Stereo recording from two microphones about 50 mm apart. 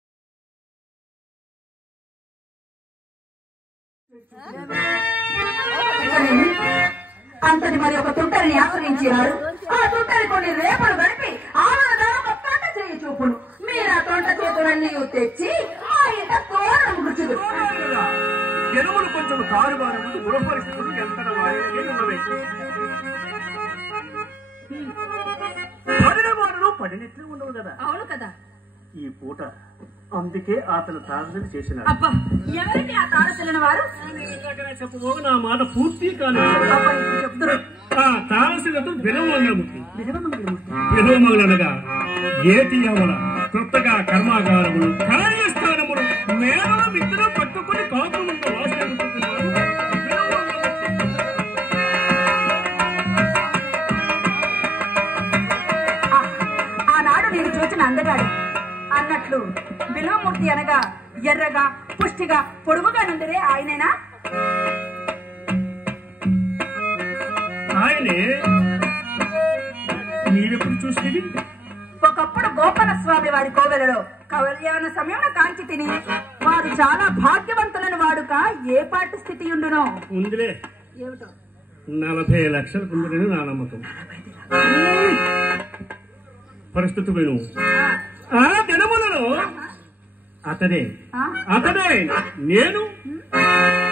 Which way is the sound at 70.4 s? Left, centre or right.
Right.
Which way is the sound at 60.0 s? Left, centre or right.
Right.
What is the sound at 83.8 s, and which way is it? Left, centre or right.
Speech, right.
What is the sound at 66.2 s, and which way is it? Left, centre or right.
Music, right.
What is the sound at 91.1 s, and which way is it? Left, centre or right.
Speech, right.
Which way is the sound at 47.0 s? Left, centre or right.
Right.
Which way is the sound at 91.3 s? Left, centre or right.
Right.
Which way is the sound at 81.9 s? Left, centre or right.
Right.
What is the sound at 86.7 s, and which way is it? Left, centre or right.
Music, right.